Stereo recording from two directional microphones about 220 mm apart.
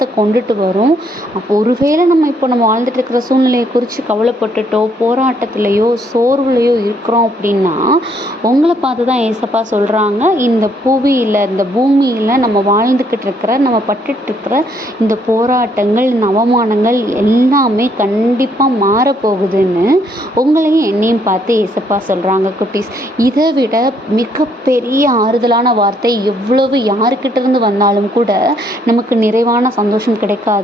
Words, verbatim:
கொண்டுட்டு வரும். அப்போ ஒருவேளை நம்ம இப்போ நம்ம வாழ்ந்துட்டு இருக்கிற சூழ்நிலையை குறித்து கவலைப்பட்டுட்டோ போராட்டத்திலையோ சோர்வுலையோ இருக்கிறோம் அப்படின்னா உங்களை பார்த்து தான் ஏசப்பா சொல்கிறாங்க, இந்த புவியில் இந்த பூமியில் நம்ம வாழ்ந்துக்கிட்டு இருக்கிற நம்ம பட்டுட்ருக்கிற இந்த போராட்டங்கள் இந்த அவமானங்கள் எல்லாமே கண்டிப்பாக மாறப்போகுதுன்னு உங்களையும் என்னையும் பார்த்து ஏசப்பா சொல்கிறாங்க குட்டீஸ். இதை விட மிகப்பெரிய ஆறுதலான வார்த்தை எவ்வளவு யாருக்கிட்ட இருந்து வந்தாலும் கூட நமக்கு நிறைவான சந்தோஷம் கிடைக்காது.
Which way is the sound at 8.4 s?
15° right (ahead or behind).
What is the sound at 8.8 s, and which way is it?
Speech, 5° right (ahead or behind).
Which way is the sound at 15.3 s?
15° right (ahead or behind).